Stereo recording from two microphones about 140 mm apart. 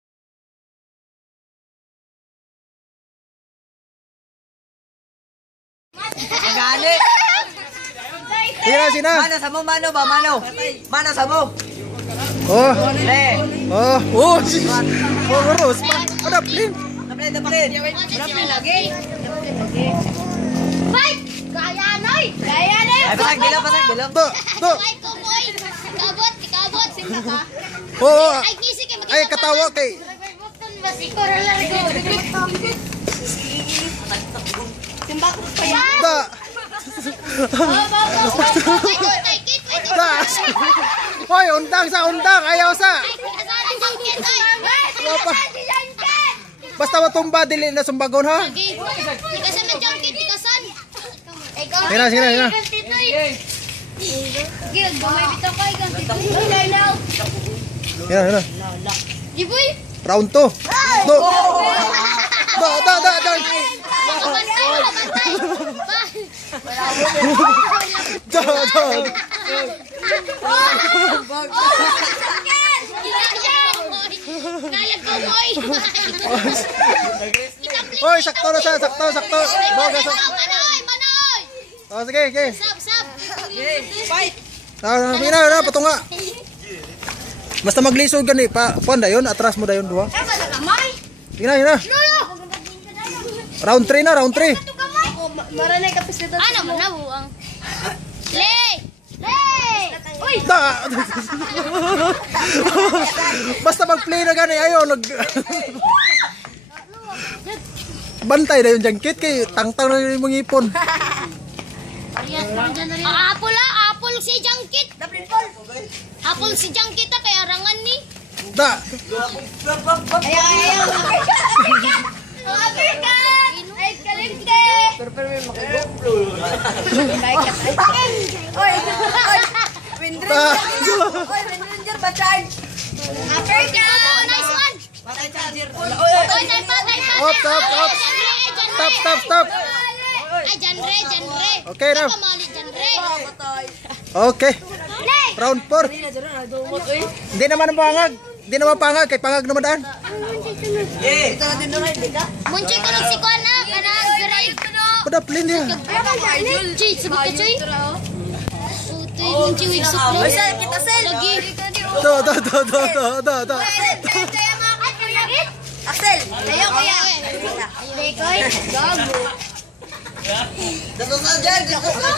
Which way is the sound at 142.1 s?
55° right (ahead or behind).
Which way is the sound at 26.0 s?
55° right (ahead or behind).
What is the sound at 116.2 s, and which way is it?
A woman's voice, 45° right (ahead or behind).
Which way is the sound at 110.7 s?
30° right (ahead or behind).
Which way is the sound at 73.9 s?
50° right (ahead or behind).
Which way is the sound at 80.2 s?
50° right (ahead or behind).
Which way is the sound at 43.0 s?
40° right (ahead or behind).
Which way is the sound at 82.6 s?
50° right (ahead or behind).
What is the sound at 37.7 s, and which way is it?
Speech, 55° left (ahead or behind).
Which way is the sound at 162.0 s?
Centre (ahead or behind).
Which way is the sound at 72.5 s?
35° left (ahead or behind).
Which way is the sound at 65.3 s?
Centre (ahead or behind).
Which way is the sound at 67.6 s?
10° right (ahead or behind).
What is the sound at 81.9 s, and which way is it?
Speech, 5° left (ahead or behind).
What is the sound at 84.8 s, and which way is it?
Speech, centre (ahead or behind).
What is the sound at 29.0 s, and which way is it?
Speech, centre (ahead or behind).